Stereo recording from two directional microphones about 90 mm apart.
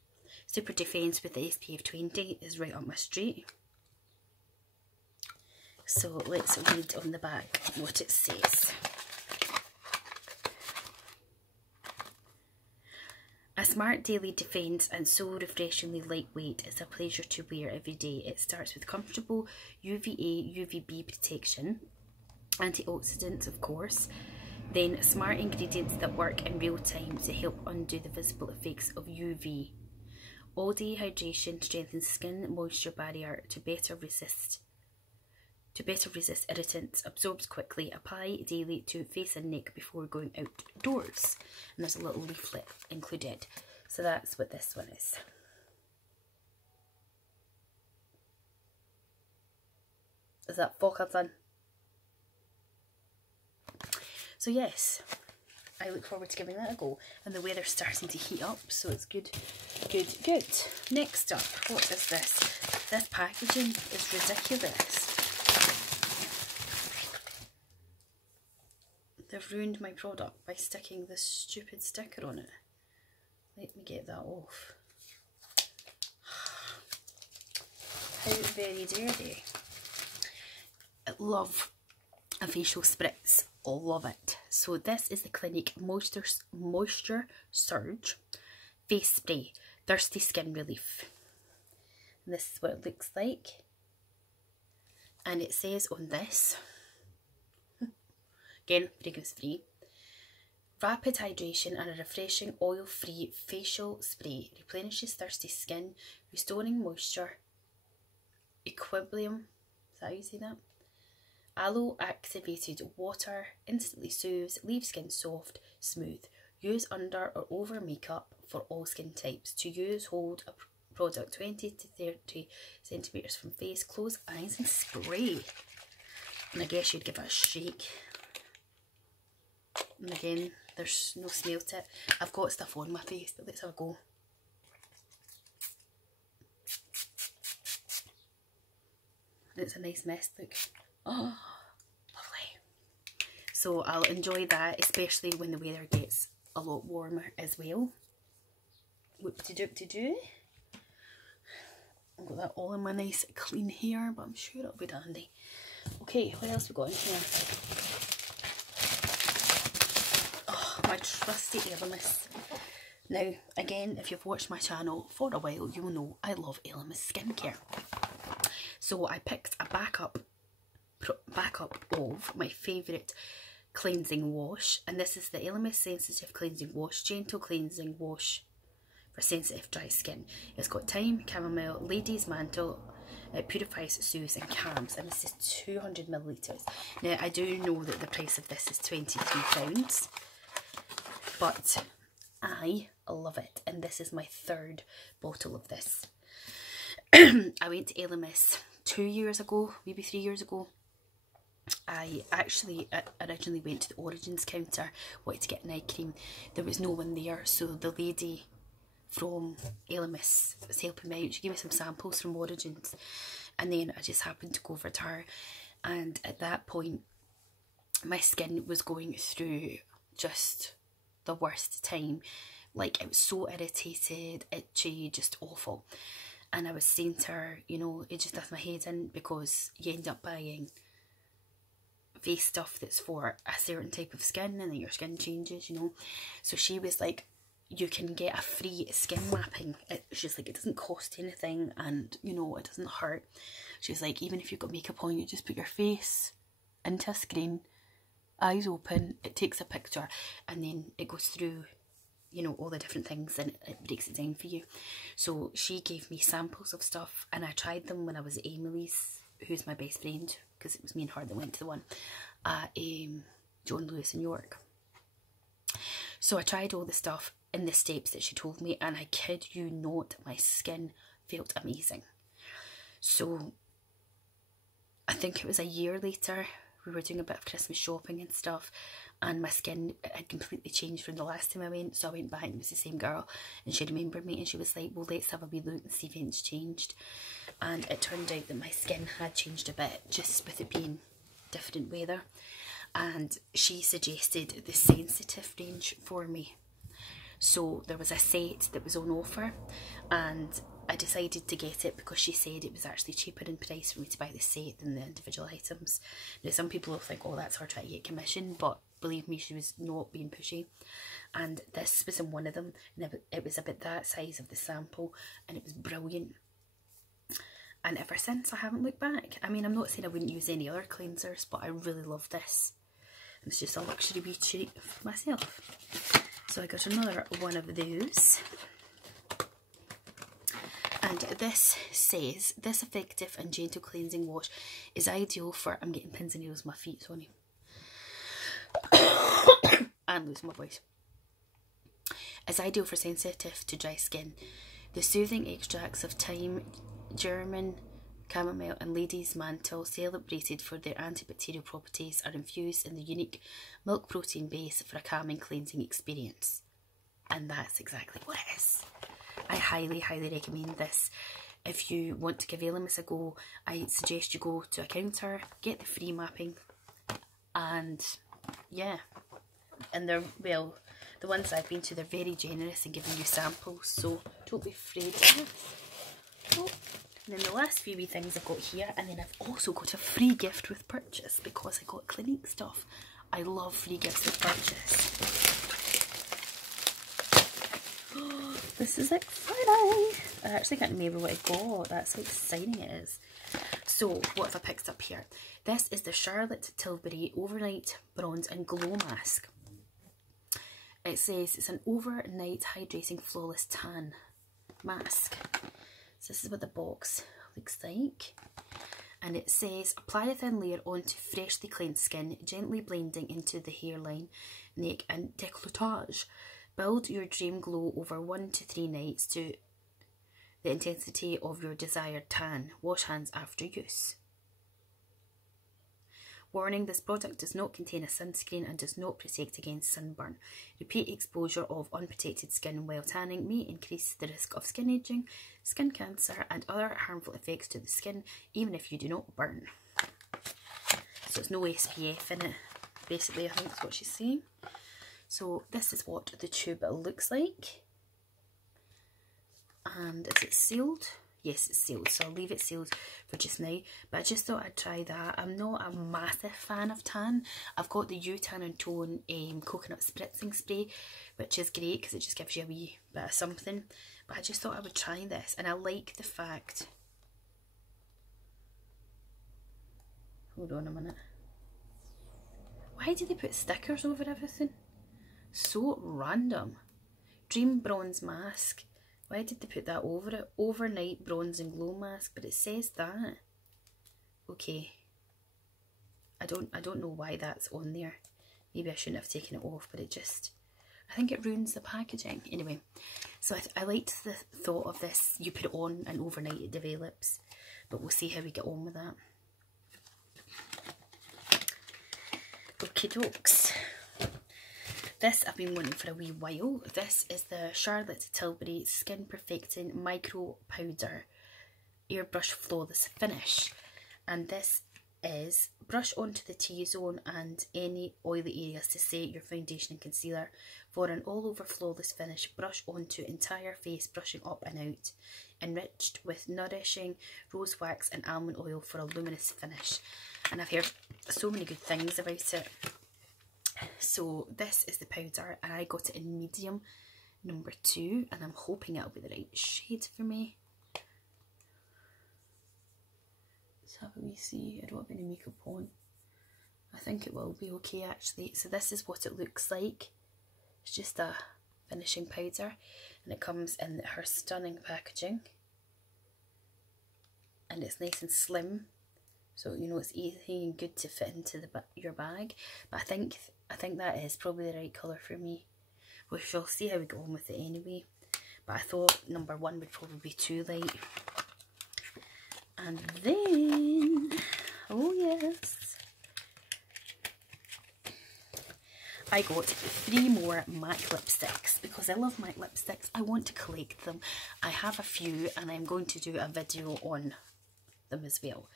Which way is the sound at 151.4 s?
Centre (ahead or behind).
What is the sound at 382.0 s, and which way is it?
Speech, 15° right (ahead or behind).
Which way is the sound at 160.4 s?
5° right (ahead or behind).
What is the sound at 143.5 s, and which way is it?
Speech, 20° right (ahead or behind).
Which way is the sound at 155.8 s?
80° left.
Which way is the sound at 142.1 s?
10° right (ahead or behind).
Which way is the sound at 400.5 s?
25° right (ahead or behind).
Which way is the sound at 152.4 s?
5° left (ahead or behind).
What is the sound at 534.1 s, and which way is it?
Speech, centre (ahead or behind).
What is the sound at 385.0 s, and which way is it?
Crumpling, 5° right (ahead or behind).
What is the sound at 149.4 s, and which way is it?
Speech, 15° left (ahead or behind).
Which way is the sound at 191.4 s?
Centre (ahead or behind).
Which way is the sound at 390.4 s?
25° right (ahead or behind).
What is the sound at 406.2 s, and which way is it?
Speech, centre (ahead or behind).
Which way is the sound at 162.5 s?
Centre (ahead or behind).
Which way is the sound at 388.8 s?
25° right (ahead or behind).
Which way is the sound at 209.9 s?
10° right (ahead or behind).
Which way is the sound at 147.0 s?
10° right (ahead or behind).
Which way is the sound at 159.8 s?
10° left (ahead or behind).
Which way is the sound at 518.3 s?
10° right (ahead or behind).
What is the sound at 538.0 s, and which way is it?
Speech, 25° right (ahead or behind).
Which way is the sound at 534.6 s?
20° right (ahead or behind).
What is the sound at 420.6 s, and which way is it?
Speech, 25° right (ahead or behind).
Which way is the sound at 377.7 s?
15° right (ahead or behind).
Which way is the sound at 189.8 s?
Centre (ahead or behind).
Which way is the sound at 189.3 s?
15° left (ahead or behind).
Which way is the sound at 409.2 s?
25° right (ahead or behind).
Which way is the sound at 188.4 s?
10° right (ahead or behind).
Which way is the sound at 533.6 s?
15° left (ahead or behind).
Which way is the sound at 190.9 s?
20° left (ahead or behind).